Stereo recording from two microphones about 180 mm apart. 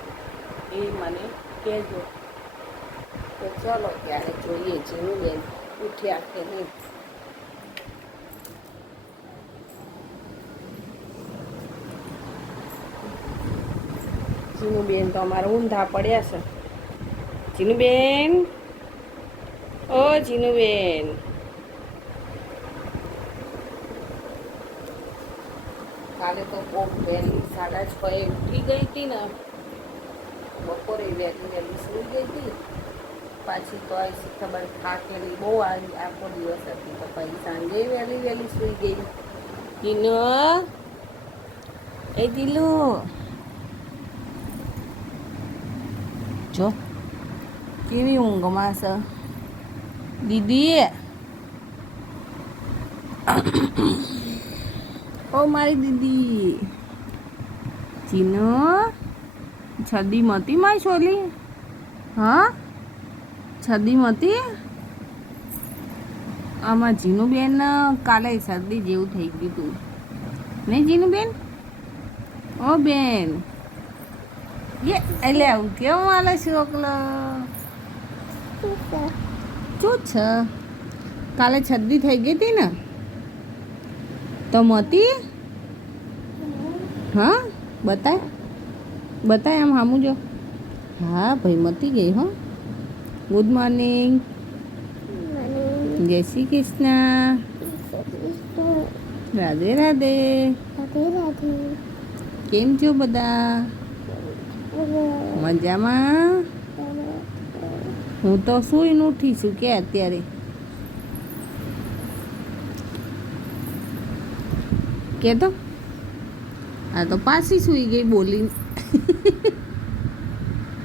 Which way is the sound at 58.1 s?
5° right (ahead or behind).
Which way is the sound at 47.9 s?
15° right (ahead or behind).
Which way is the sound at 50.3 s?
Centre (ahead or behind).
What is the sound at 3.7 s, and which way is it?
Speech, 15° left (ahead or behind).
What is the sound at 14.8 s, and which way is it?
Speech, 15° left (ahead or behind).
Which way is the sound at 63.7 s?
Centre (ahead or behind).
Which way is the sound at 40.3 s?
30° left (ahead or behind).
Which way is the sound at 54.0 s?
30° left (ahead or behind).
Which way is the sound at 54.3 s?
45° left (ahead or behind).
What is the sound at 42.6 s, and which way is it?
Speech, 15° right (ahead or behind).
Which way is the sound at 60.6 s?
5° right (ahead or behind).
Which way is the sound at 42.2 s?
30° right (ahead or behind).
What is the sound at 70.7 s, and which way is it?
Speech, 5° right (ahead or behind).